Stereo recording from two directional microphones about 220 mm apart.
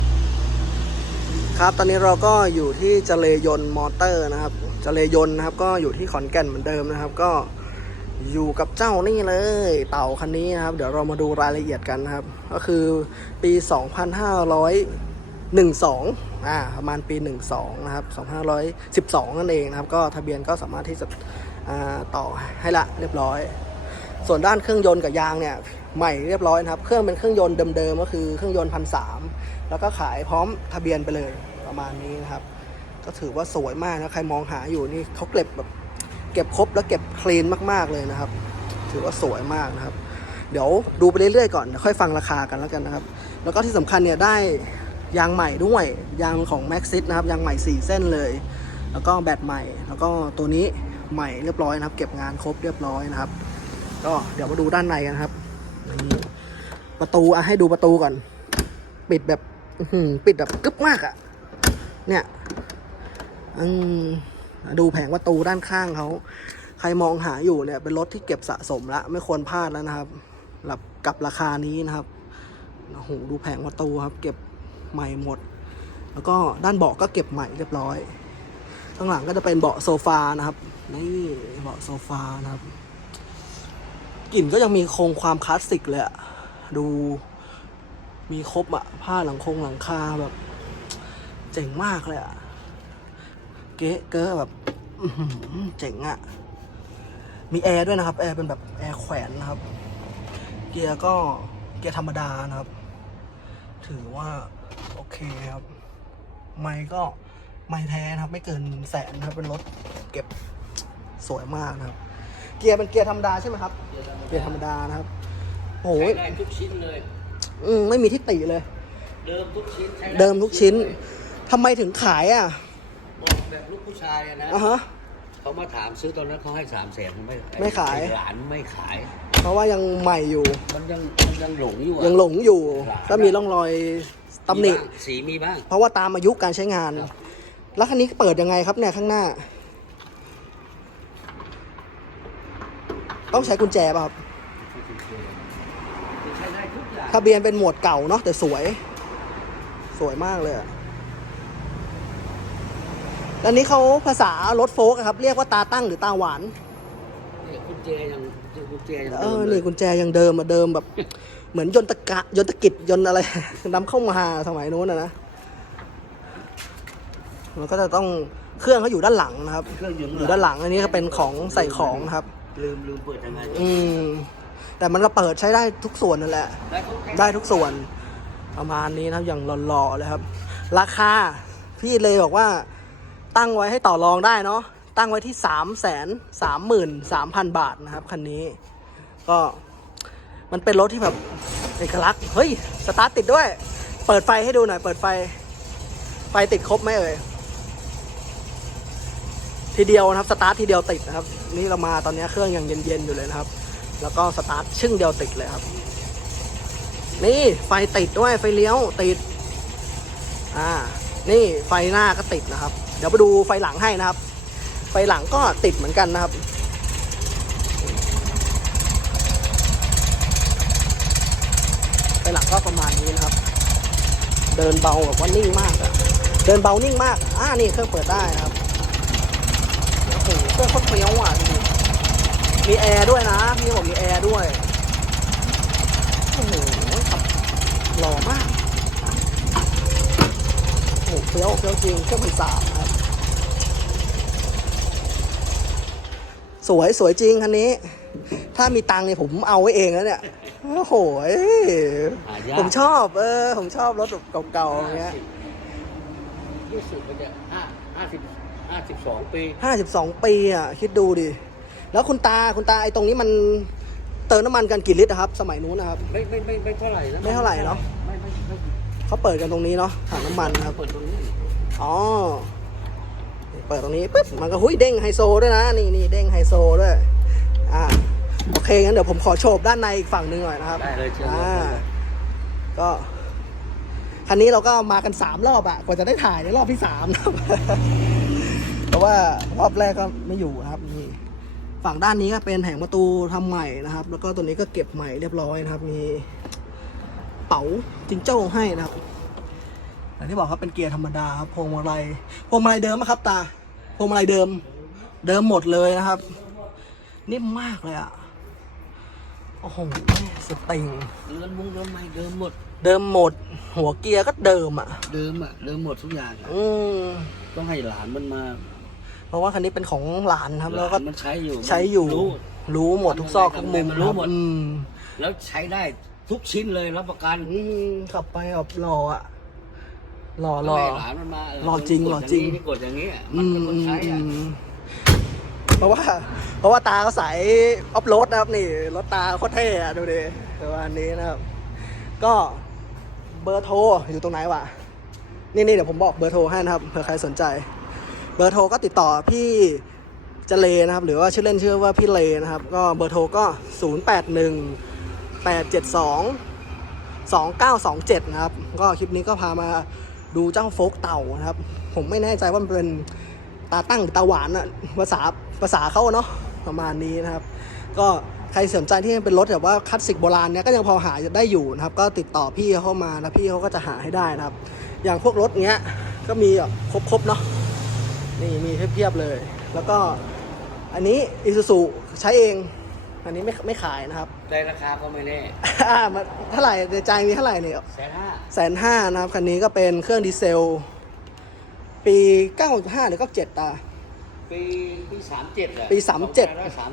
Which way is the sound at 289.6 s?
35° left (ahead or behind).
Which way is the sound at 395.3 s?
35° left (ahead or behind).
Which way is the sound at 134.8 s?
50° left (ahead or behind).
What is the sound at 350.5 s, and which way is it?
Speech, 15° left (ahead or behind).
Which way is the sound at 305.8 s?
30° left (ahead or behind).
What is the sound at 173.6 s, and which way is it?
Speech, 45° left (ahead or behind).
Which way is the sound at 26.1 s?
10° left (ahead or behind).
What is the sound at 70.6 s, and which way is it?
A woman's voice, 20° left (ahead or behind).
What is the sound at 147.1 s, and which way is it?
Speech, 35° left (ahead or behind).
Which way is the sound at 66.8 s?
15° left (ahead or behind).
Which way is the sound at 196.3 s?
5° left (ahead or behind).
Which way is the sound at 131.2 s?
45° left (ahead or behind).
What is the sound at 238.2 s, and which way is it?
Engine, 10° left (ahead or behind).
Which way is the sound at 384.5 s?
45° left (ahead or behind).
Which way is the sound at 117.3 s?
15° left (ahead or behind).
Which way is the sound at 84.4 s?
25° left (ahead or behind).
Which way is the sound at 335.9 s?
20° left (ahead or behind).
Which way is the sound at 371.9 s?
15° left (ahead or behind).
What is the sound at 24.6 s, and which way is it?
Speech, 20° left (ahead or behind).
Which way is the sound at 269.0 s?
10° left (ahead or behind).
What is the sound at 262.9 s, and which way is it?
Speech, 40° left (ahead or behind).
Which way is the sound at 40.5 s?
15° left (ahead or behind).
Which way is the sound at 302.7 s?
15° left (ahead or behind).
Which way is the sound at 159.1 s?
30° left (ahead or behind).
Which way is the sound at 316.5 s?
10° left (ahead or behind).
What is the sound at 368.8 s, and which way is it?
Speech, 35° left (ahead or behind).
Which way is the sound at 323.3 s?
25° left (ahead or behind).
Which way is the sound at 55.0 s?
15° right (ahead or behind).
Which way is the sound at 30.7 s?
Centre (ahead or behind).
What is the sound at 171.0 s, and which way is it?
Speech, 25° left (ahead or behind).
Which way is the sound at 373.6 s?
10° left (ahead or behind).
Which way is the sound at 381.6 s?
35° left (ahead or behind).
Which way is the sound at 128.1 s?
45° left (ahead or behind).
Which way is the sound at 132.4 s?
15° left (ahead or behind).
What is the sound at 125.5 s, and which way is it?
Speech, 40° left (ahead or behind).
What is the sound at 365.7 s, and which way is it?
Speech, 15° left (ahead or behind).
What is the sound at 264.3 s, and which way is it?
Speech, 15° left (ahead or behind).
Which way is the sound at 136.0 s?
15° left (ahead or behind).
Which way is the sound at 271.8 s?
10° left (ahead or behind).